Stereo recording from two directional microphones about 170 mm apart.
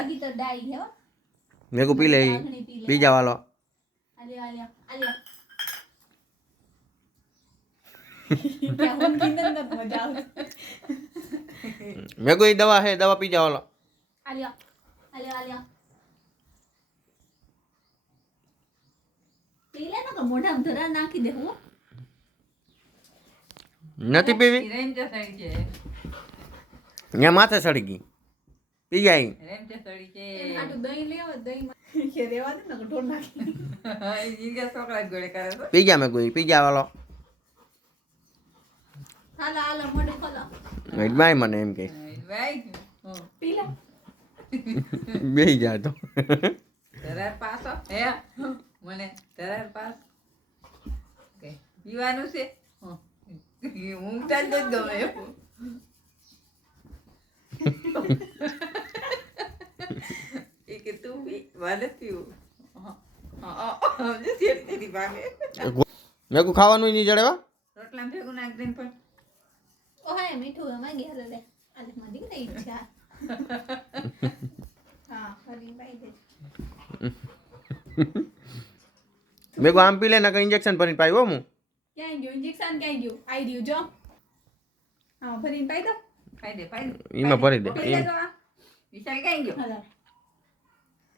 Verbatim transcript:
अभी तो डाई है मेरे को पी ले पी जा वालो आले आले आले क्या हम किंदन तक मजा मेरे को ये दवा है दवा पी जा वालो आले आले आले पी ले ना मोटा धरा नाखी दे हो નથી પીવી રેમચે સડી છે ન્યા માથે સડી ગઈ પી જાય રેમચે સડી છે આટુ દહીં લેવો દહીં કે રેવા દે ને ઢોર નાખી ઈગા છોકરા ગોળે કરે તો પી જા મે કોઈ પી જા વાલો હાલો હાલો મોઢું ખોલો ભાઈ મને એમ કે ભાઈ પી લે બેહી જા તો તરાર પાસો હે મને તરાર પાસ ઓકે પીવાનું છે ઊંઘતા જ ગમે એ કે તું વાલે પીવું મેં કો ખાવાનું નહીં જડેવા રોટલા ભેગું નાખ દેન પણ ઓ હા મીઠું અમાર ઘેર લે આલે મારી કઈ ઈચ્છા હા ફરી ભાઈ દે મેં કો આમ પી લે ના કે ઇન્જેક્શન ભરીને પાયો હું क्या गयो इंजेक्शन क्या गयो आई दियो जो हां भरीन पाई दो पाई दे पाई ईमा भरी दे ईमा विशाल क्या गयो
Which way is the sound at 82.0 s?
45° left (ahead or behind).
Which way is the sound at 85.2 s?
75° left (ahead or behind).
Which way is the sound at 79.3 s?
20° left (ahead or behind).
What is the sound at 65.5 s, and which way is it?
Speech, 25° left (ahead or behind).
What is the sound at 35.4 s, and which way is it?
Speech, 20° left (ahead or behind).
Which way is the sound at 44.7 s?
20° left (ahead or behind).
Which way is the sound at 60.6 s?
Centre (ahead or behind).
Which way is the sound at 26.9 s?
15° left (ahead or behind).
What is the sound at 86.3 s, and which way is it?
A man's voice, 10° left (ahead or behind).